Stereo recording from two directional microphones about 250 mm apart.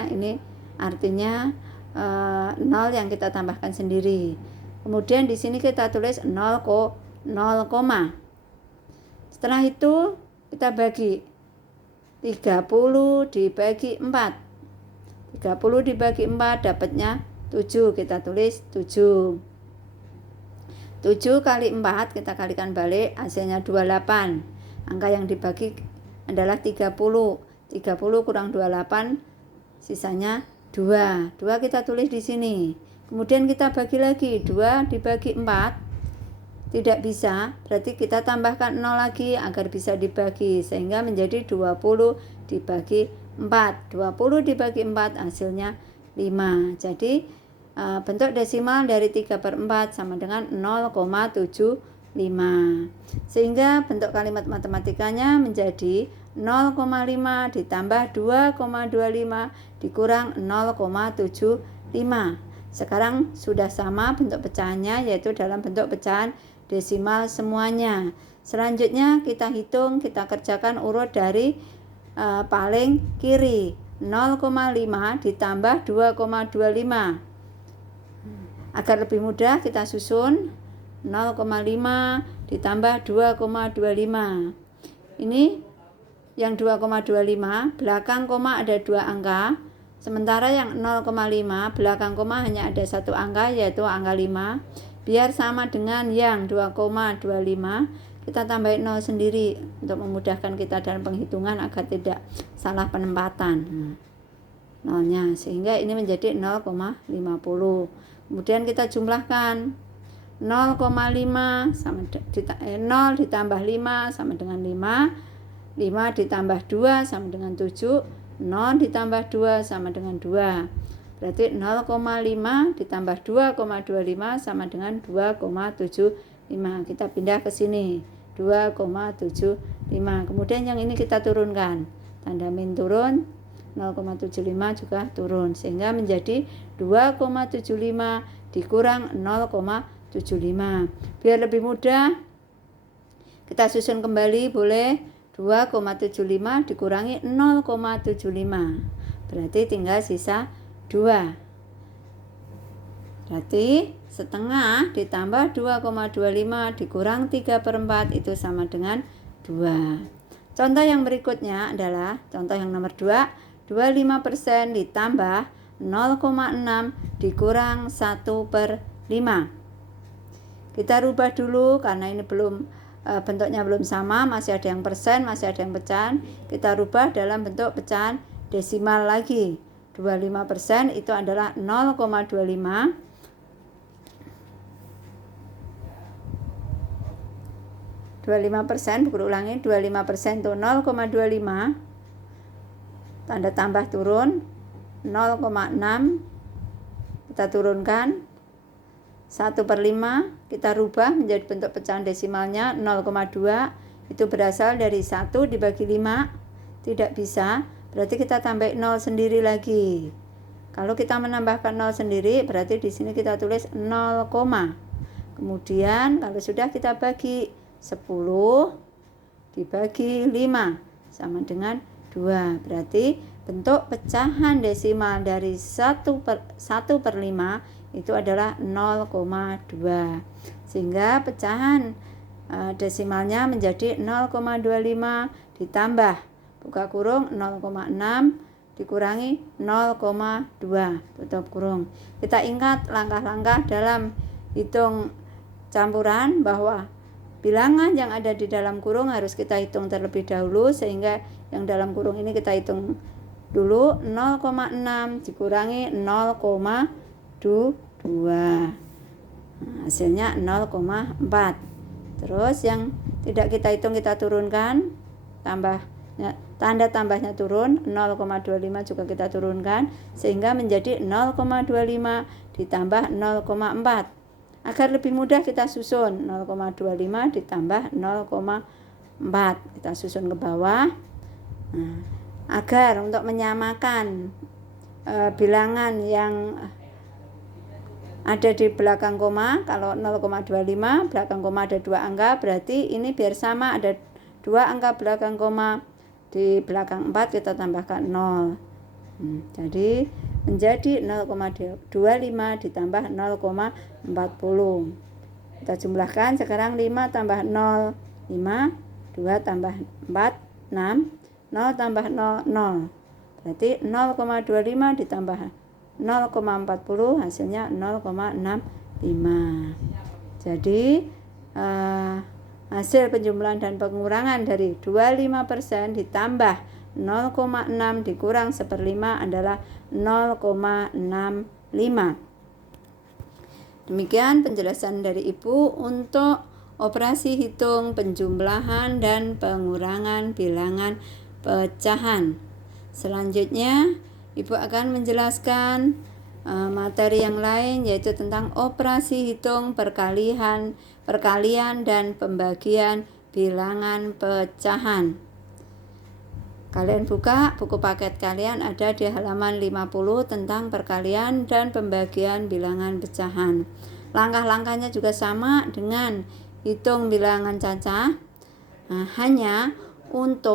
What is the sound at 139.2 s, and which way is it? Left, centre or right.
Speech, centre.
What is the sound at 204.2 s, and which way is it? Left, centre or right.
A woman's voice, centre.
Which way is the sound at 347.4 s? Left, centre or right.
Centre.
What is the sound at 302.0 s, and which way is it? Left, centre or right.
Speech, right.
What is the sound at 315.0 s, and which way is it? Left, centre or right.
A woman's voice, centre.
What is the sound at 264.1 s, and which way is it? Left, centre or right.
A woman's voice, right.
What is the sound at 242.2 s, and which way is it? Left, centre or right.
A woman's voice, centre.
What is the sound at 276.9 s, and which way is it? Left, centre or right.
Speech, right.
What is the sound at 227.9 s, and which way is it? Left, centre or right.
A woman's voice, centre.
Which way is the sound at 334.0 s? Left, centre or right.
Centre.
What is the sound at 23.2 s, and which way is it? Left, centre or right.
A woman's voice, centre.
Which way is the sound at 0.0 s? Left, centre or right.
Centre.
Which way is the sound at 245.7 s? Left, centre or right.
Centre.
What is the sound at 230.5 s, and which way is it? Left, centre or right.
A woman's voice, centre.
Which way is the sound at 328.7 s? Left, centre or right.
Right.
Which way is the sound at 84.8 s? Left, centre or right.
Centre.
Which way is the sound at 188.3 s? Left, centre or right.
Centre.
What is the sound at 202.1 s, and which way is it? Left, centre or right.
A woman's voice, centre.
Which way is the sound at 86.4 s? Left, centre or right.
Centre.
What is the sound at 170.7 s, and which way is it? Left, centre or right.
A woman's voice, centre.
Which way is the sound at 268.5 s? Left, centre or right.
Centre.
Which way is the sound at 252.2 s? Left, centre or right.
Right.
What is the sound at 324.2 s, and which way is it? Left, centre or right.
A woman's voice, centre.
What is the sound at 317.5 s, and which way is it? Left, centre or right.
Speech, right.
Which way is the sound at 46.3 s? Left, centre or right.
Centre.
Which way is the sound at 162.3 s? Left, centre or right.
Centre.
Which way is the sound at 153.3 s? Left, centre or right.
Centre.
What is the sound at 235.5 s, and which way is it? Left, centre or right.
A woman's voice, centre.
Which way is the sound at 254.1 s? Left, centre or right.
Right.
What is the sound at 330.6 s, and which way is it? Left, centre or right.
Speech, right.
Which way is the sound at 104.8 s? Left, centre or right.
Centre.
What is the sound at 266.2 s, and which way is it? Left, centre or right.
A woman's voice, right.